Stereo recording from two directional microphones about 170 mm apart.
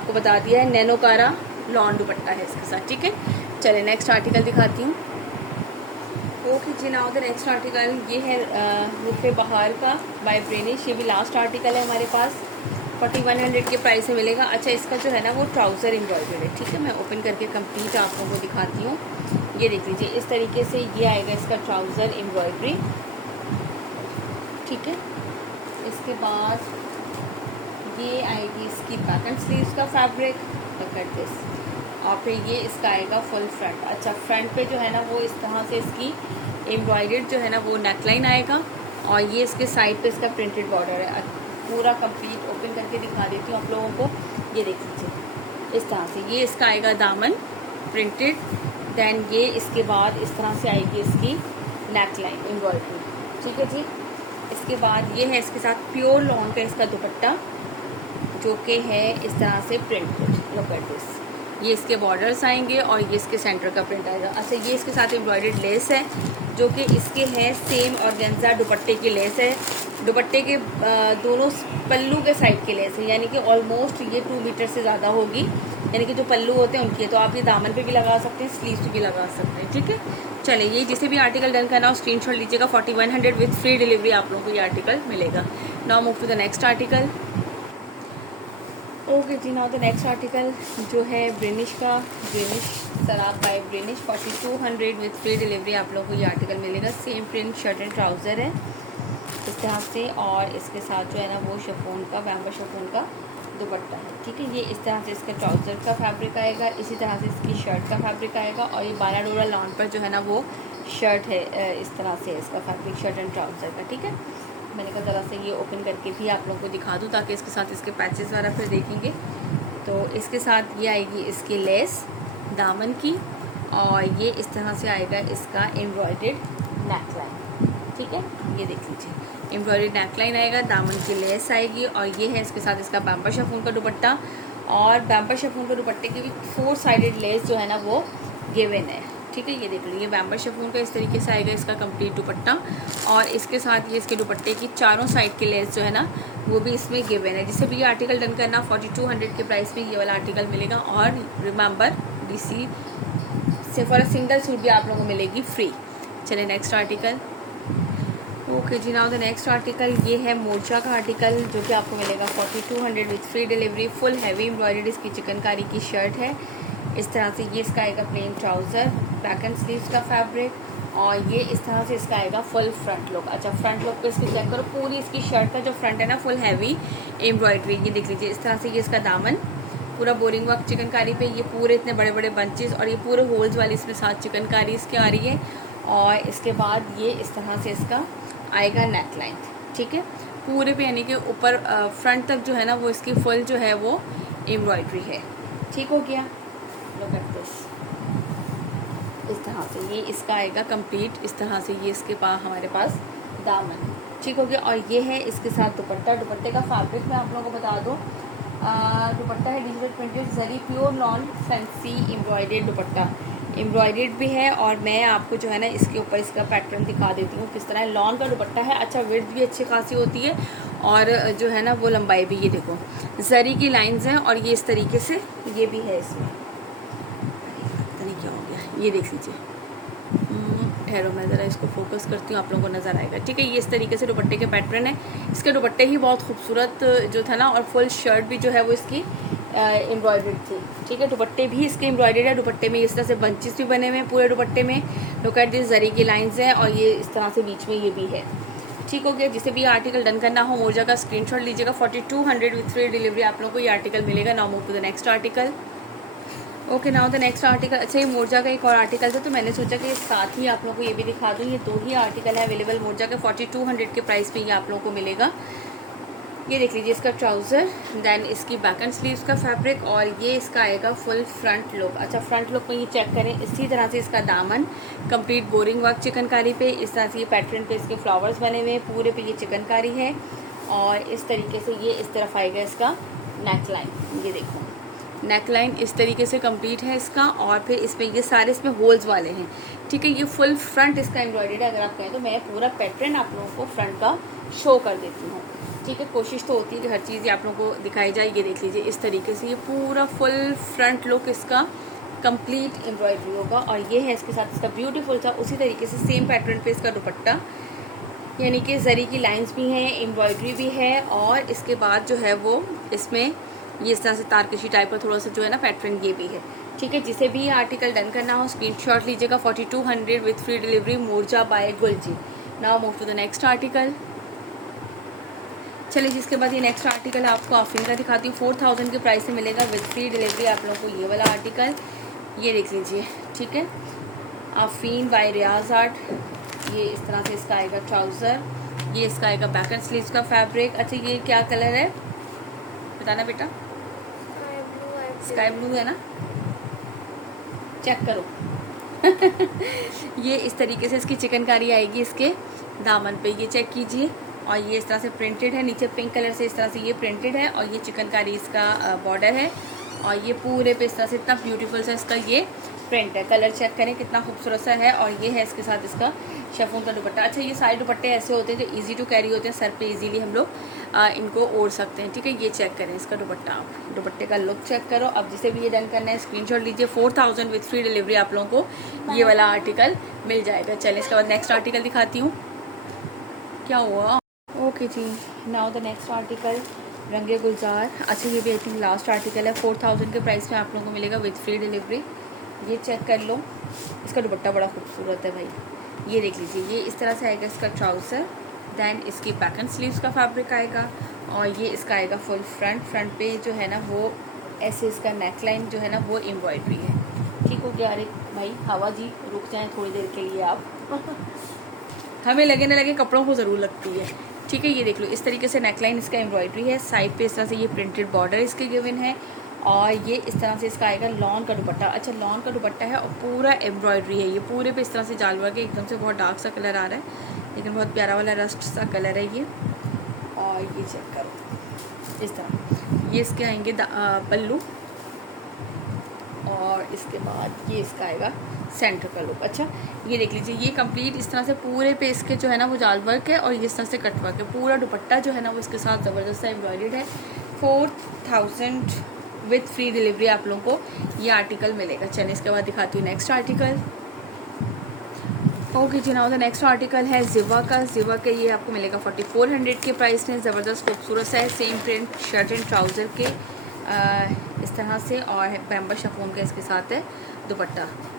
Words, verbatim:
आपको बता दिया है नैनोकारा लॉन दुपट्टा है इसके साथ, ठीक है। चले नेक्स्ट आर्टिकल दिखाती हूँ। Okay ji, now the next article ये है रुखे बहार का बाय ब्रेनिश। ये भी लास्ट आर्टिकल है हमारे पास, फोर्टी वन हंड्रेड के प्राइस में मिलेगा। अच्छा, इसका जो है ना वो ट्राउज़र एम्ब्रॉयडर्ड है, ठीक है। मैं ओपन करके कंप्लीट आप लोगों को दिखाती हूँ। ये देख लीजिए, इस तरीके से ये आएगा इसका ट्राउज़र एम्ब्रॉयडरी, ठीक है। इसके बाद ये आएगी इसकी बैक एंड स्लीव्स का फैब्रिक, लुक एट दिस। और फिर ये इसका आएगा फुल फ्रंट। अच्छा, फ्रंट पे जो है ना वो इस तरह से इसकी एम्ब्रॉयडर्ड जो है ना वो नेकलाइन आएगा, और ये इसके साइड पे इसका प्रिंटेड बॉर्डर है। पूरा कंप्लीट ओपन करके दिखा देती हूँ आप लोगों को। ये देख लीजिए, इस तरह से ये इसका आएगा दामन प्रिंटेड, देन ये इसके बाद इस तरह से आएगी इसकी नेकलाइन एम्ब्रॉयडरी, ठीक है जी। इसके बाद ये है इसके साथ प्योर लॉन का इसका दुपट्टा, जो कि है इस तरह से प्रिंटेड, लुक एट दिस। ये इसके बॉर्डर्स आएंगे और ये इसके सेंटर का प्रिंट आएगा। अच्छा, ये इसके साथ एम्ब्रॉयडर्ड लेस है, जो कि इसके है सेम ऑर्गेन्जा दुपट्टे की लेस है। दुपट्टे के दोनों पल्लू के साइड की लेस है, यानी कि ऑलमोस्ट ये टू मीटर से ज़्यादा होगी, यानी कि जो पल्लू होते हैं उनकी। तो आप ये दामन पे भी लगा सकते हैं, स्लीव्स पे भी लगा सकते हैं, ठीक है। चलिए, ये जिसे भी आर्टिकल डन करना हो स्क्रीनशॉट लीजिएगा। Forty one hundred with free delivery आप लोगों को ये आर्टिकल मिलेगा। Now move to the next article. Okay ji, now the next article जो है ब्रेनिश का, ब्रेनिश सराब bye ब्रेनिश, forty two hundred with free delivery आप लोगों को ये आर्टिकल मिलेगा। Same print shirt and trouser है इस तरह से, और इसके साथ जो है ना वो शिफॉन का, बैम्बो शिफॉन का दुपट्टा है, ठीक है। ये इस तरह से इसका ट्राउज़र का फैब्रिक आएगा, इसी तरह से इसकी शर्ट का फैब्रिक आएगा, और ये बारह डोरा लॉन पर जो है ना वो शर्ट है, इस तरह से इसका फैब्रिक शर्ट एंड ट्राउज़र का, ठीक है। मैंने कहा ज़रा से ये ओपन करके भी आप लोगों को दिखा दूँ, ताकि इसके साथ इसके पैचेस वगैरह फिर देखेंगे। तो इसके साथ ये आएगी इसकी लेस दामन की, और ये इस तरह से आएगा इसका एम्ब्रॉयडर्ड नेकलाइन, ठीक है। ये देख लीजिए, एम्ब्रॉयडर्ड नेकलाइन आएगा, दामन की लेस आएगी, और ये है इसके साथ इसका बैम्बो शिफॉन का दुपट्टा। और बैम्बो शिफॉन का दुपट्टे की भी फोर साइडेड लेस जो है ना वो गिवन है, ठीक है। ये देख लीजिए, बैम्बो शिफॉन का इस तरीके से आएगा इसका कंप्लीट दुपट्टा, और इसके साथ ये इसके दुपट्टे की चारों साइड की लेस जो है ना वो भी इसमें गिवन है। जिससे भी ये आर्टिकल डन करना फोर्टी टू हंड्रेड के प्राइस में ये वाला आर्टिकल मिलेगा। और रिमेंबर, डीसी से फॉर सिंगल सूट भी आप लोगों को मिलेगी फ्री। चलिए next article. Okay ji, now the next article ये है मोर्चा का आर्टिकल, जो कि आपको मिलेगा forty two hundred with free delivery. Full heavy embroidered इसकी चिकनकारी की शर्ट है, इस तरह से। ये इसका आएगा plane trouser, back and sleeves का फैब्रिक, और ये इस तरह से इसका आएगा फुल फ्रंट लुक। अच्छा, फ्रंट लुक पे इसकी चेक करो, पूरी इसकी शर्ट का जो फ्रंट है ना फुल हैवी एम्ब्रॉयडरी। ये देख लीजिए, इस तरह से ये इसका दामन पूरा बोरिंग वर्क चिकनकारी पे, ये पूरे इतने बड़े बड़े बंचेस, और ये पूरे होल्स वाली इसमें साथ चिकनकारी इसकी आ रही है। और इसके बाद ये इस तरह से इसका आएगा नेकलाइन, ठीक है। पूरे पे यानी कि ऊपर फ्रंट तक जो है ना वो इसकी फुल जो है वो एम्ब्रॉयडरी है, ठीक हो गया। लुक एट दिस, इस तरह से ये इसका आएगा कंप्लीट, इस तरह से ये इसके पास हमारे पास दामन, ठीक हो गया। और ये है इसके साथ दुपट्टा। दुपट्टे का फैब्रिक मैं आप लोगों को बता दूँ, दुपट्टा है डिजिटल प्रिंटेड जरी प्योर लॉन फैंसी एम्ब्रॉयडर्ड दुपट्टा, एम्ब्रॉयडर्ड भी है। और मैं आपको जो है ना इसके ऊपर इसका पैटर्न दिखा देती हूँ किस तरह लॉन का दुपट्टा है। अच्छा, विड्थ भी अच्छी खासी होती है, और जो है ना वो लंबाई भी, ये देखो जरी की लाइंस हैं, और ये इस तरीके से ये भी है इसमें। क्या हो गया, ये देख लीजिए, ठहरो मैं ज़रा इसको फोकस करती हूँ, आप लोगों को नज़र आएगा, ठीक है। ये इस तरीके से दुपट्टे के पैटर्न है। इसके दुपट्टे ही बहुत खूबसूरत जो था ना, और फुल शर्ट भी जो है वो इसकी एम्ब्रॉयडर्ड थी, ठीक है। दुपट्टे भी इसके एम्ब्रॉयडर्ड है। दुपट्टे में इस तरह से बंचेस भी बने हुए हैं पूरे दुपट्टे में, लुक एट दिस, जरी की लाइंस हैं, और ये इस तरह से बीच में ये भी है। ठीक हो गया। जिसे भी आर्टिकल डन करना हो मोजा का स्क्रीनशॉट लीजिएगा। Forty two hundred with free delivery आप लोगों को ये आर्टिकल मिलेगा। Now move to the next article. Okay now the next article. अच्छा ये मोजा का एक और आर्टिकल था तो मैंने सोचा कि साथ ही आप लोगों को ये भी दिखा दूँ। ये दो ही आर्टिकल है अवेलेबल मोजा के फोर्टी टू हंड्रेड के प्राइस पे ये आप लोगों को मिलेगा। ये देख लीजिए इसका ट्राउज़र, देन इसकी बैक एंड स्लीव्स का फैब्रिक और ये इसका आएगा फुल फ्रंट लुक। अच्छा फ्रंट लुक में ये चेक करें, इसी तरह से इसका दामन कंप्लीट बोरिंग वर्क चिकनकारी पे, इस तरह से ये पैटर्न पे इसके फ्लावर्स बने हुए हैं, पूरे पे ये चिकनकारी है और इस तरीके से ये इस तरफ आएगा इसका नेक लाइन। ये देखो नेक लाइन इस तरीके से कंप्लीट है इसका और फिर इसमें ये सारे इसमें होल्स वाले हैं। ठीक है, ये फुल फ्रंट इसका एम्ब्रॉयडर्ड है। अगर आप कहें तो मैं पूरा पैटर्न आप लोगों को फ्रंट का शो कर देती हूँ। ठीक है, कोशिश तो होती है कि हर चीज़ आप लोगों को दिखाई जाए। ये देख लीजिए इस तरीके से ये पूरा फुल फ्रंट लुक इसका कंप्लीट एम्ब्रॉयडरी होगा और ये है इसके साथ इसका ब्यूटीफुल सा उसी तरीके से सेम पैटर्न पे इसका दुपट्टा, यानी कि जरी की लाइंस भी हैं, एम्ब्रॉयडरी भी है और इसके बाद जो है वो इसमें ये इस तरह से तारकशी टाइप का थोड़ा सा जो है ना पैटर्न ये भी है। ठीक है, जिसे भी आर्टिकल डन करना हो स्क्रीनशॉट लीजिएगा। Forty two hundred with free delivery मोर्जा bye गुलजी। Now move to the next article. चलिए जिसके बाद ये नेक्स्ट आर्टिकल आपको आफरीन का दिखाती हूँ। फोर थाउजेंड के प्राइस से मिलेगा विथ फ्री डिलीवरी आप लोगों को ये वाला आर्टिकल। ये देख लीजिए, ठीक है, आफरीन बाय रियाज आर्ट। ये इस तरह से इसका आएगा ट्राउज़र, ये इसका आएगा बैक एंड स्लीव्स का फैब्रिक। अच्छा ये क्या कलर है बताना बेटा? स्काई ब्लू है ना, चेक करो। ये इस तरीके से इसकी चिकनकारी आएगी इसके दामन पे, ये चेक कीजिए और ये इस तरह से प्रिंटेड है, नीचे पिंक कलर से इस तरह से ये प्रिंटेड है और ये चिकनकारी इसका बॉर्डर है और ये पूरे पे इस तरह से इतना ब्यूटीफुल सा इसका ये प्रिंट है। कलर चेक करें कितना खूबसूरत सा है और ये है इसके साथ इसका शेफून का दुपट्टा। अच्छा ये सारे दुपट्टे ऐसे होते हैं जो इजी टू कैरी होते हैं, सर पे इजीली हम लोग इनको ओढ़ सकते हैं। ठीक है, ये चेक करें इसका दुपट्टा, आप दुपट्टे का लुक चेक करो। अब जिसे भी ये डन करना है स्क्रीनशॉट लीजिए। Four thousand with free delivery आप लोगों को ये वाला आर्टिकल मिल जाएगा। चलिए इसके बाद नेक्स्ट आर्टिकल दिखाती हूँ। क्या हुआ? Okay ji, now the next article रंगे गुलजार। अच्छा ये भी आई थिंक लास्ट आर्टिकल है। फोर थाउजेंड के प्राइस में आप लोगों को मिलेगा विथ फ्री डिलीवरी। ये चेक कर लो, इसका दुपट्टा बड़ा खूबसूरत है भाई। ये देख लीजिए, ये इस तरह से आएगा इसका ट्राउज़र, दैन इसकी बैक एंड स्लीव्स का फैब्रिक आएगा और ये इसका आएगा फुल फ्रंट। फ्रंट पे जो है ना वो ऐसे इसका नेक लाइन जो है ना वो एम्ब्रॉयडरी है। ठीक हो गया? अरे भाई हवा जी रुक जाएँ थोड़ी देर के लिए आप। हमें लगे ना लगे कपड़ों को ज़रूर लगती है। ठीक है, ये देख लो इस तरीके से नेकलाइन इसका एम्ब्रॉयडरी है, साइड पे इस तरह से ये प्रिंटेड बॉर्डर इसके गिवन है और ये इस तरह से इसका आएगा लॉन का दुपट्टा। अच्छा लॉन का दुपट्टा है और पूरा एम्ब्रॉयडरी है, ये पूरे पे इस तरह से जाल वर्क है। एकदम से बहुत डार्क सा कलर आ रहा है लेकिन बहुत प्यारा वाला रस्ट सा कलर है ये। और ये चेक करो इस तरह, ये इसके आएंगे पल्लू और इसके बाद ये इसका आएगा सेंटर का लुक। अच्छा ये देख लीजिए, ये कंप्लीट इस तरह से पूरे पे इसके जो है ना वो जाल वर्क है और ये इस तरह से कट वर्क है। पूरा दुपट्टा जो है ना वो इसके साथ ज़बरदस्त एम्ब्रॉयडर्ड है। Four thousand with free delivery आप लोगों को ये आर्टिकल मिलेगा। चलिए इसके बाद दिखाती हूँ next article. Okay ji, now the next article है जिवा का। जिवा के ये आपको मिलेगा फोर्टी फोर हंड्रेड के प्राइस में। ज़बरदस्त खूबसूरत सा है, same print shirt and trouser के आ, इस तरह से और बैम्बा शिफॉन का इसके साथ है दुपट्टा।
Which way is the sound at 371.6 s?
80° right.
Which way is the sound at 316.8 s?
45° right (ahead or behind).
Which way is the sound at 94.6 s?
55° right (ahead or behind).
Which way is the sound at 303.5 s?
50° right (ahead or behind).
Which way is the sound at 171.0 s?
55° right (ahead or behind).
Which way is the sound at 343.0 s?
85° right.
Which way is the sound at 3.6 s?
60° right (ahead or behind).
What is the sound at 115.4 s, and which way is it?
A woman's voice, 45° right (ahead or behind).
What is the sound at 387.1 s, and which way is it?
Speech, 55° right (ahead or behind).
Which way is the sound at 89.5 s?
50° right (ahead or behind).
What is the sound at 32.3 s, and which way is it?
Speech, 60° right (ahead or behind).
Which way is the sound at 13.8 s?
65° right (ahead or behind).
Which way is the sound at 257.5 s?
70° right (ahead or behind).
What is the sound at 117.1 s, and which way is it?
A woman's voice, 80° right.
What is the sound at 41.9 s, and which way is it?
Speech, 50° right (ahead or behind).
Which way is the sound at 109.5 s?
70° right (ahead or behind).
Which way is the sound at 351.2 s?
90° right.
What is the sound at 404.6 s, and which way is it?
Speech, 50° right (ahead or behind).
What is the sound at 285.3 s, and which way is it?
Speech, 80° right.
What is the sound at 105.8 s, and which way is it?
A woman's voice, 45° right (ahead or behind).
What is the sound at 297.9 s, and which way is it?
Speech, 85° right.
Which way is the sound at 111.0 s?
45° right (ahead or behind).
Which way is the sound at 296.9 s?
65° right (ahead or behind).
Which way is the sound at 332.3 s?
80° right.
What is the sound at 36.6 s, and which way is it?
Speech, 55° right (ahead or behind).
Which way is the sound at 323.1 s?
80° right.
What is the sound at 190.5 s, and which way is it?
A woman's voice, 80° right.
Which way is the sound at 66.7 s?
60° right (ahead or behind).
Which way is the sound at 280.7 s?
50° right (ahead or behind).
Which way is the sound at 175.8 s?
60° right (ahead or behind).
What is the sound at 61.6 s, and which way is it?
Speech, 80° right.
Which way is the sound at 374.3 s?
60° right (ahead or behind).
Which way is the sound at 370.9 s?
90° right.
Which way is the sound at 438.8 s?
65° right (ahead or behind).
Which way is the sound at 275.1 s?
85° right.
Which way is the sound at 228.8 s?
80° right.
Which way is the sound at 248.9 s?
50° right (ahead or behind).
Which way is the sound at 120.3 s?
60° right (ahead or behind).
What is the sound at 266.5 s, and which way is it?
A woman's voice, 60° right (ahead or behind).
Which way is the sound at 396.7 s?
70° right (ahead or behind).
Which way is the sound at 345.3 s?
85° right.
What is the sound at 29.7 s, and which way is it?
Speech, 50° right (ahead or behind).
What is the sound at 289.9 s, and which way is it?
A woman's voice, 85° right.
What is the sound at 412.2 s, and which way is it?
A woman's voice, 65° right (ahead or behind).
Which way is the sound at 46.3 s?
60° right (ahead or behind).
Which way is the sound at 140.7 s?
80° right.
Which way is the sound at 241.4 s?
45° right (ahead or behind).